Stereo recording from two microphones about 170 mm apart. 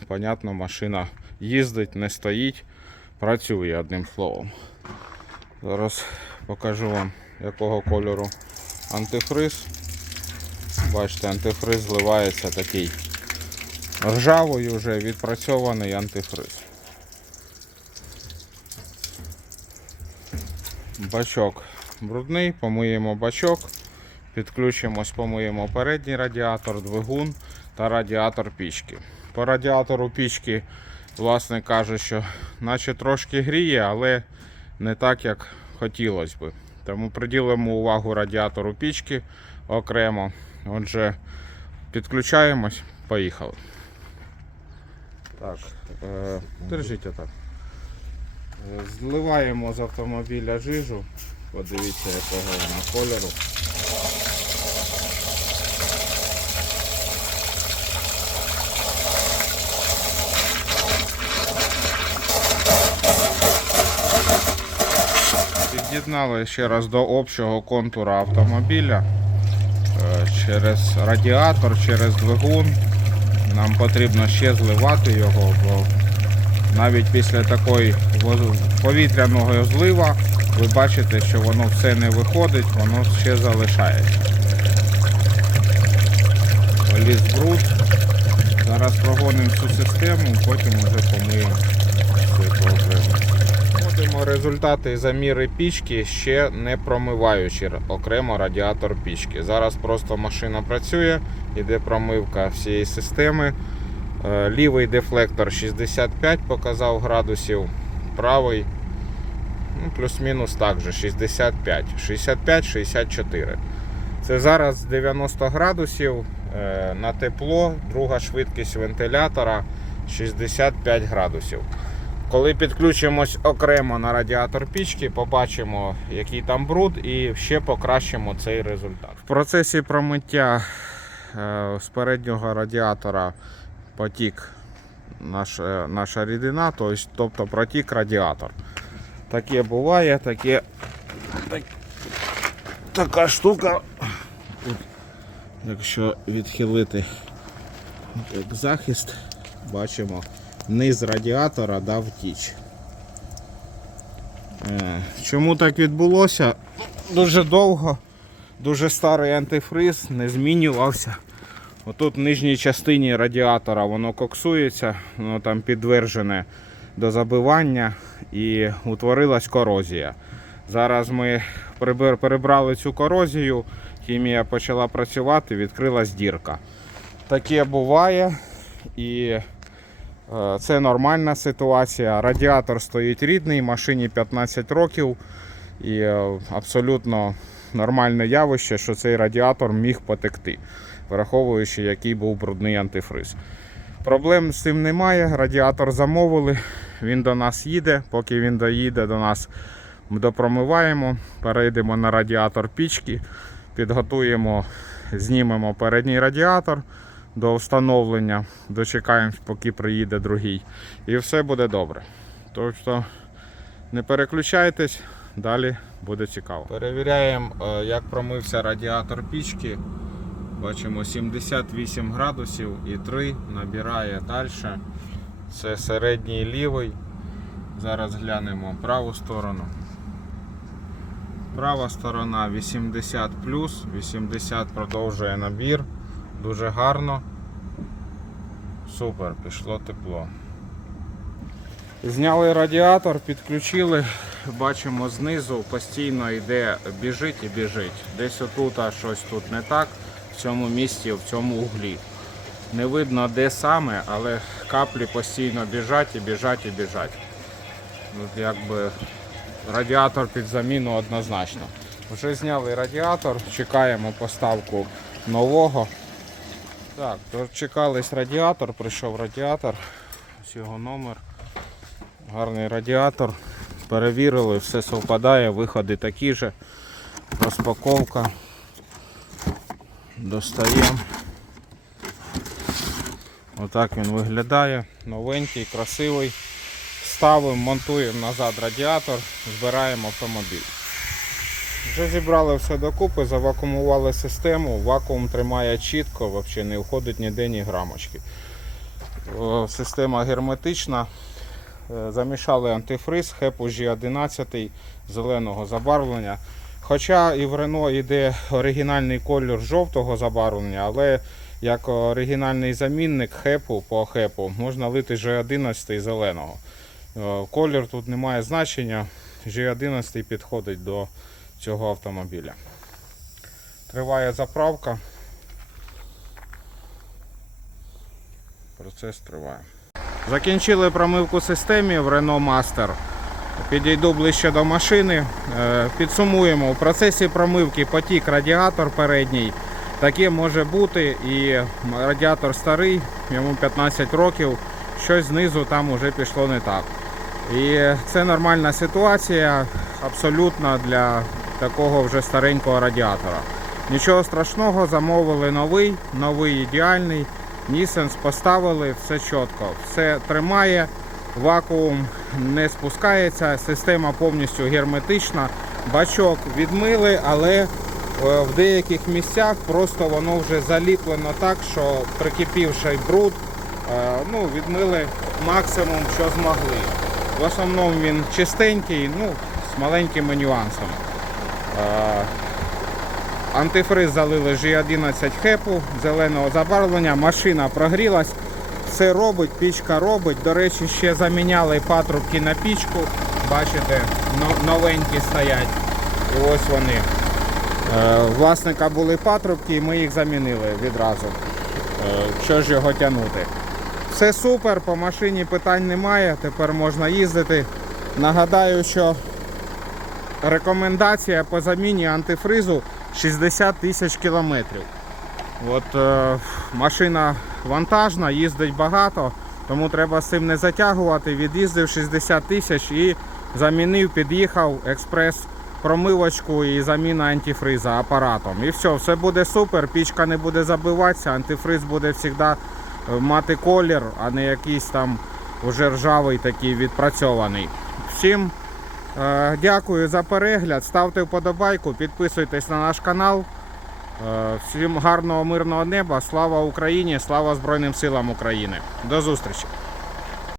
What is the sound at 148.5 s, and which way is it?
Speech, 30° right (ahead or behind).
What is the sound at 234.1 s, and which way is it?
Speech, 5° right (ahead or behind).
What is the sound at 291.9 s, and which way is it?
Speech, 5° right (ahead or behind).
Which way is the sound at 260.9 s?
5° right (ahead or behind).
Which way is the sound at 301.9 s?
10° left (ahead or behind).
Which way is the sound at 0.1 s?
5° right (ahead or behind).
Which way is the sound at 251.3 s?
10° right (ahead or behind).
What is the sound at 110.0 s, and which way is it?
Speech, 5° right (ahead or behind).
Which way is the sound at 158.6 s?
Centre (ahead or behind).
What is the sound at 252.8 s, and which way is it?
Speech, centre (ahead or behind).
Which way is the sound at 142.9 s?
Centre (ahead or behind).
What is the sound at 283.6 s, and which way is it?
Speech, 15° right (ahead or behind).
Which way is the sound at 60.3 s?
Centre (ahead or behind).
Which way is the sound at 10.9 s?
Centre (ahead or behind).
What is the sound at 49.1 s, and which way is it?
Speech, 60° left (ahead or behind).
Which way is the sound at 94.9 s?
5° right (ahead or behind).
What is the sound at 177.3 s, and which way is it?
Speech, 5° right (ahead or behind).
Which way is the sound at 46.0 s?
Centre (ahead or behind).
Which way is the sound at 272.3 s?
5° right (ahead or behind).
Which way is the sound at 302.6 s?
Centre (ahead or behind).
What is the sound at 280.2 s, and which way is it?
Speech, 25° right (ahead or behind).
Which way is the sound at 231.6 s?
Centre (ahead or behind).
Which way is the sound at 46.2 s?
20° left (ahead or behind).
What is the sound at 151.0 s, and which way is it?
Speech, 20° right (ahead or behind).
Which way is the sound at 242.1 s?
15° right (ahead or behind).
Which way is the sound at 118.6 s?
5° right (ahead or behind).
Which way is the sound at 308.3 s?
Centre (ahead or behind).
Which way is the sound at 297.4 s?
5° right (ahead or behind).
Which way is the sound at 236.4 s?
15° right (ahead or behind).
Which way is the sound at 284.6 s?
10° right (ahead or behind).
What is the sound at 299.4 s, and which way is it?
Speech, 5° right (ahead or behind).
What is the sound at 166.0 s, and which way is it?
Speech, 15° right (ahead or behind).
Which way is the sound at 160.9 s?
15° left (ahead or behind).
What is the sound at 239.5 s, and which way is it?
Speech, 5° right (ahead or behind).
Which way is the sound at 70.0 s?
10° right (ahead or behind).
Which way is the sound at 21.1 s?
15° right (ahead or behind).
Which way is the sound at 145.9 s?
35° right (ahead or behind).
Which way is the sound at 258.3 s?
5° right (ahead or behind).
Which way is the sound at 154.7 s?
25° right (ahead or behind).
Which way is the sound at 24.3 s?
10° right (ahead or behind).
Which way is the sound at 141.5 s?
10° left (ahead or behind).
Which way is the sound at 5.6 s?
15° right (ahead or behind).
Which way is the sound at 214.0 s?
10° right (ahead or behind).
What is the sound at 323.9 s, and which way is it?
Speech, 5° right (ahead or behind).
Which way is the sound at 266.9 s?
5° right (ahead or behind).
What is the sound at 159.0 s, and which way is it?
Speech, 15° right (ahead or behind).